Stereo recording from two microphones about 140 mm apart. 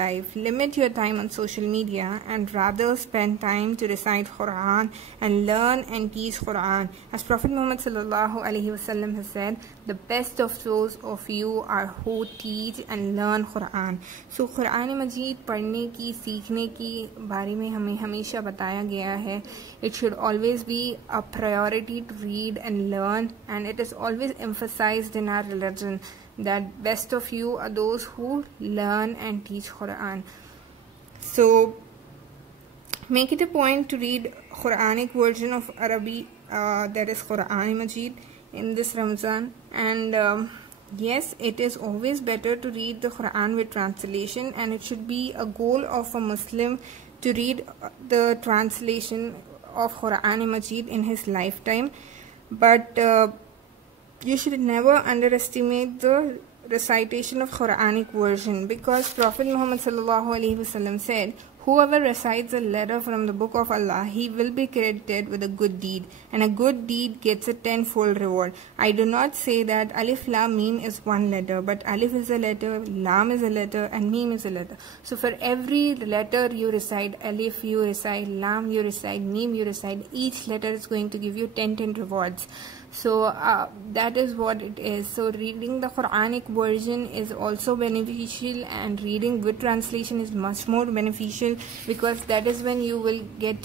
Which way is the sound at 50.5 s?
55° right (ahead or behind).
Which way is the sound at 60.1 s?
40° right (ahead or behind).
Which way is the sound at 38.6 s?
40° right (ahead or behind).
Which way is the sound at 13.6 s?
40° right (ahead or behind).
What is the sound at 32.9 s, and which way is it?
A woman's voice, 60° right (ahead or behind).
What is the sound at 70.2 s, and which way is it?
Speech, 60° right (ahead or behind).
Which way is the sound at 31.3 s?
60° right (ahead or behind).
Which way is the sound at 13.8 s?
60° right (ahead or behind).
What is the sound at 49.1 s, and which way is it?
A woman's voice, 30° right (ahead or behind).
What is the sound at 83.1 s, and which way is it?
A woman's voice, 25° right (ahead or behind).